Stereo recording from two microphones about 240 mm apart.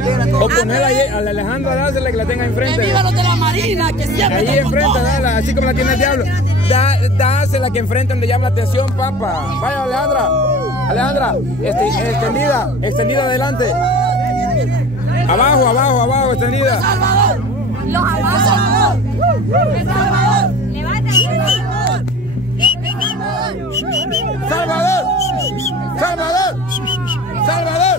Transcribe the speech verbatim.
O ponerla ahí a la Alejandra, dásela que la tenga enfrente. Que viva los de la Marina, que siempre ahí enfrente, dala, así como la tiene el diablo. Da, dásela que enfrente donde llama la atención, papá. Vaya, Alejandra. Alejandra, este, extendida, extendida adelante. Abajo, abajo, abajo, extendida. ¡El Salvador! ¡Los abajo! ¡El Salvador! ¡Levántate! ¡Salvador! ¡Salvador! ¡Salvador! ¡Salvador!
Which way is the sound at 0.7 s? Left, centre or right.
Left.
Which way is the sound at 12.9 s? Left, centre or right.
Left.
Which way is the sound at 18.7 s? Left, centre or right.
Right.